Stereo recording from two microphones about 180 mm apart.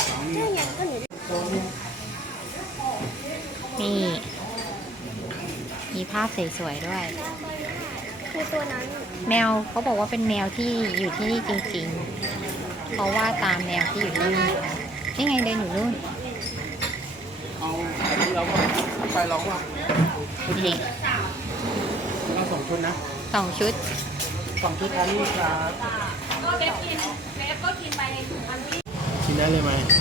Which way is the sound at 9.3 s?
5° left (ahead or behind).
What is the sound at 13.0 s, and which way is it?
Speech, centre (ahead or behind).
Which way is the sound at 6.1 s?
Centre (ahead or behind).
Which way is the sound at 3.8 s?
Centre (ahead or behind).